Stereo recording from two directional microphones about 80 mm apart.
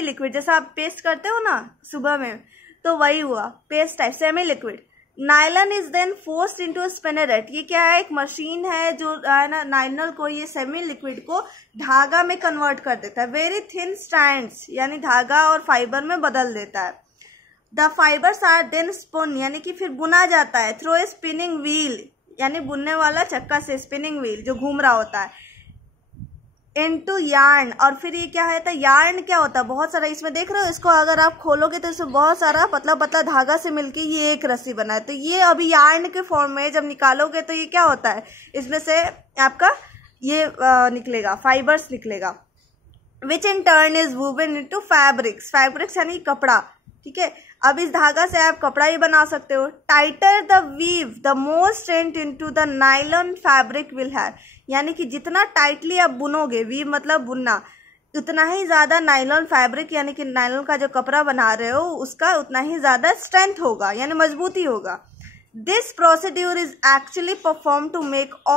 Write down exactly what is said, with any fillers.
Liquid, जैसा आप paste करते हो ना सुबह में, तो वही हुआ paste type, semi liquid. Nylon is then forced into a spinneret, ये क्या है, एक मशीन है जो है ना नायलॉन को, ये सेमी लिक्विड को धागा में कन्वर्ट कर देता है, वेरी थिन स्ट्रैंड्स यानी धागा और फाइबर में बदल देता है। The fibres are then spoon यानी कि फिर बुना जाता है, थ्रू ए स्पिनिंग व्हील यानी बुनने वाला चक्का से, स्पिनिंग व्हील जो घूम रहा होता है, इनटू यार्न। और फिर ये क्या है, तो यार्न क्या होता है, बहुत सारा, इसमें देख रहे हो, इसको अगर आप खोलोगे तो इसमें बहुत सारा पतला पतला धागा से मिलके ये एक रस्सी बना है। तो ये अभी यार्न के फॉर्म में जब निकालोगे तो ये क्या होता है, इसमें से आपका ये आ, निकलेगा, फाइबर्स निकलेगा, विच in turn is woven into fabrics, fabrics यानी कपड़ा, ठीक है। अब इस धागा से आप कपड़ा ही बना सकते हो। टाइटर the weave the more strength into the nylon fabric will have, यानी कि जितना टाइटली आप बुनोगे, वीव मतलब बुनना, उतना ही ज्यादा नायलॉन फैब्रिक यानी कि नायलॉन का जो कपड़ा बना रहे हो उसका उतना ही ज्यादा स्ट्रेंथ होगा यानी मजबूती होगा। This procedure is actually perform to make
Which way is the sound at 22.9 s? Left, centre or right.
Right.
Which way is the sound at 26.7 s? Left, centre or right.
Right.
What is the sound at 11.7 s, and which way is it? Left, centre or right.
A woman's voice, right.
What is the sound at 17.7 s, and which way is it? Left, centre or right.
A woman's voice, right.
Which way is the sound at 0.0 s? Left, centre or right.
Right.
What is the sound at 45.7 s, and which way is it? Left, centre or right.
A woman's voice, right.